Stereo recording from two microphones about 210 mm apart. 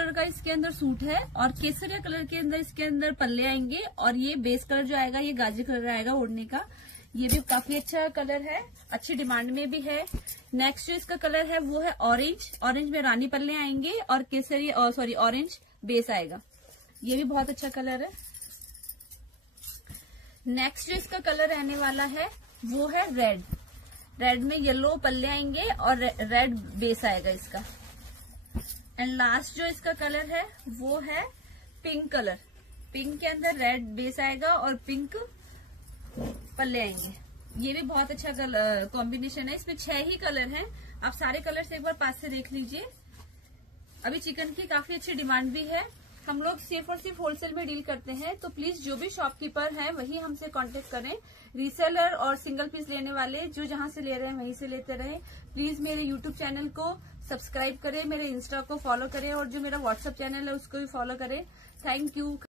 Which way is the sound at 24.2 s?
60° right (ahead or behind).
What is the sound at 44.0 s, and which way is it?
A woman's voice, 50° right (ahead or behind).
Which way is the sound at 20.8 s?
55° right (ahead or behind).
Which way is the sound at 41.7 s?
60° right (ahead or behind).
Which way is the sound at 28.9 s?
60° right (ahead or behind).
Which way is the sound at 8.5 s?
60° right (ahead or behind).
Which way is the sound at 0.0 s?
65° right (ahead or behind).